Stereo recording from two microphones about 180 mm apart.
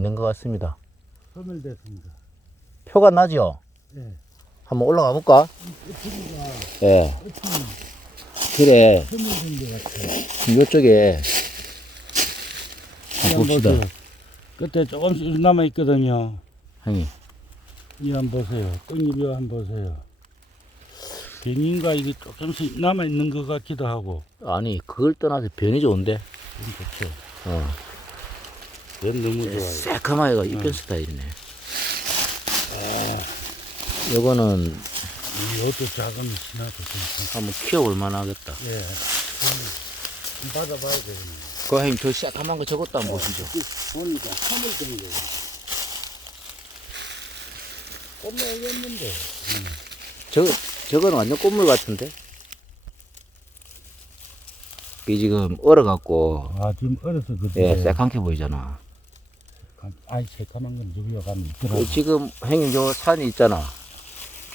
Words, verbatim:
있는 것 같습니다. 소멸됐습니다. 표가 나죠? 네. 한번 올라가 볼까? 예. 그래. 이쪽에 한번 봅시다. 끝에 조금씩 남아 있거든요. 형님. 이 한번 보세요. 꽃잎이 한번 보세요. 변인가 이게 조금씩 남아 있는 것 같기도 하고. 아니 그걸 떠나서 변이 좋은데. 좋죠. 어. 변 너무 좋아요. 새카마이가 입변 어. 스타일이네. 아. 요거는 이것도 작은 신화도 한번 키워볼 만하겠다. 예. 좀 받아봐야 되겠네. 그 형님 저 새카만 거 저것도 한번 어, 보시죠. 보니까 하늘 정도. 꽃물이었는데. 응. 저 저거는 완전 꽃물 같은데. 이 지금 얼어갖고. 아 지금 얼어서 그래. 예, 새카맣게 보이잖아. 아이 새카만 건 저기가 가면 있더라고. 그 지금 형님 저 산이 있잖아.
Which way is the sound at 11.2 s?
55° right (ahead or behind).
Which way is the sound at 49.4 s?
65° right (ahead or behind).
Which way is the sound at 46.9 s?
75° right (ahead or behind).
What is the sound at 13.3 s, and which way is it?
Speech, 35° left (ahead or behind).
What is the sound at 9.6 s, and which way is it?
Speech, 50° left (ahead or behind).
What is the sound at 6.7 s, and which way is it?
Speech, 40° left (ahead or behind).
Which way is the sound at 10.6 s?
50° left (ahead or behind).